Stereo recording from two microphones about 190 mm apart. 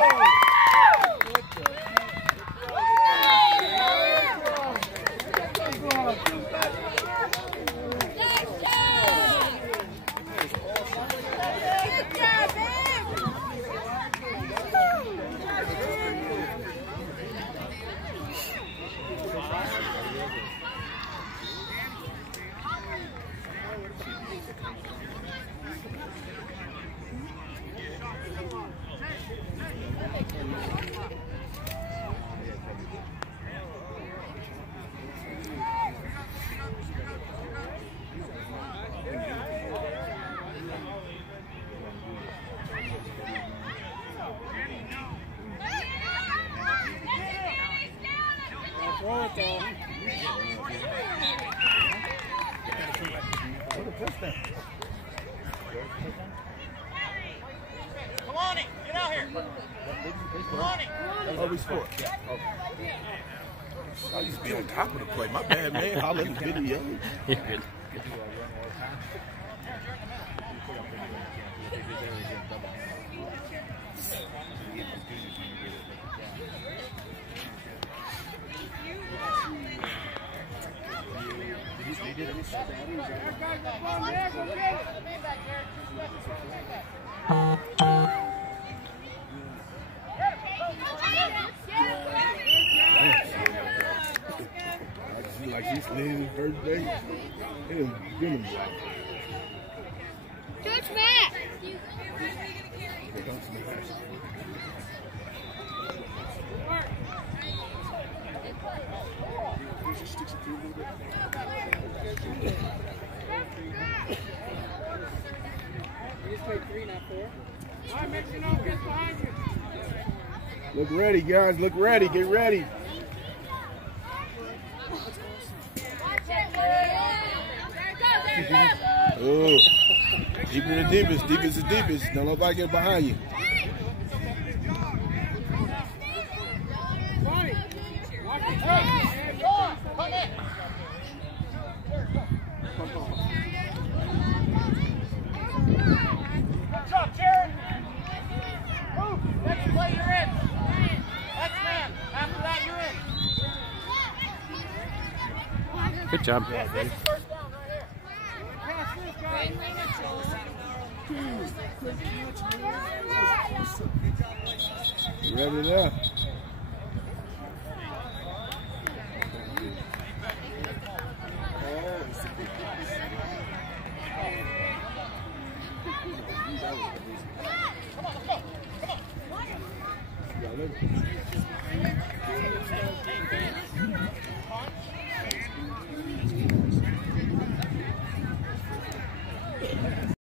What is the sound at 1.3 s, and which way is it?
Run, 15° right (ahead or behind).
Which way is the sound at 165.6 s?
45° right (ahead or behind).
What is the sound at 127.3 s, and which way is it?
Chatter, 55° right (ahead or behind).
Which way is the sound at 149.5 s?
10° left (ahead or behind).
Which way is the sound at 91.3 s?
45° right (ahead or behind).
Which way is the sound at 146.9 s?
15° left (ahead or behind).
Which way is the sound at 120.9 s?
55° right (ahead or behind).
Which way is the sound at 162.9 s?
35° right (ahead or behind).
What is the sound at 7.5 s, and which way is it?
Run, 20° left (ahead or behind).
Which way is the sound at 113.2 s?
40° right (ahead or behind).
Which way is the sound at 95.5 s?
50° right (ahead or behind).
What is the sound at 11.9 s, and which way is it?
Run, 15° left (ahead or behind).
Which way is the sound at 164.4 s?
50° right (ahead or behind).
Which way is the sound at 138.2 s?
40° right (ahead or behind).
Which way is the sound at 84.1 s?
40° right (ahead or behind).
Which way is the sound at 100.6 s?
55° left (ahead or behind).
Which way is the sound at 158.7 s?
40° right (ahead or behind).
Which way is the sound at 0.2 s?
5° right (ahead or behind).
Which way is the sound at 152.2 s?
5° left (ahead or behind).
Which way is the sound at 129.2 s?
60° right (ahead or behind).